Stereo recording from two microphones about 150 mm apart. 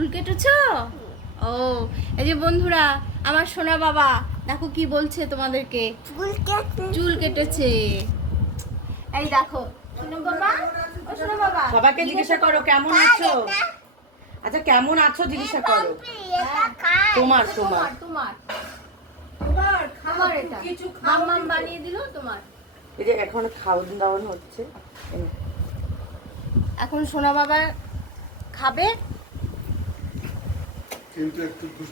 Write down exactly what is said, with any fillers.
চুল কেটেছো? ও এই যে বন্ধুরা, আমার সোনা বাবা দেখো কি বলছে তোমাদেরকে, চুল কেটেছে। এই দেখো সোনা বাবা, ও সোনা বাবা, সবাইকে জিজ্ঞাসা করো কেমন আছো। আচ্ছা কেমন আছো জিজ্ঞাসা করো। তোমার তোমার তোমার তোমার খাবার এটা কিছু মাম্মাম বানিয়ে দিল তোমার। এই যে এখন খাওয়া দাওয়া হচ্ছে, এখন সোনা বাবা খাবে কিন্তু একটু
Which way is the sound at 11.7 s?
50° right (ahead or behind).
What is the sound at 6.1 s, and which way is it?
A child's voice, 20° left (ahead or behind).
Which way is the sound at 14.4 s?
75° right (ahead or behind).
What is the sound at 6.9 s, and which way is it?
A woman's voice, 30° right (ahead or behind).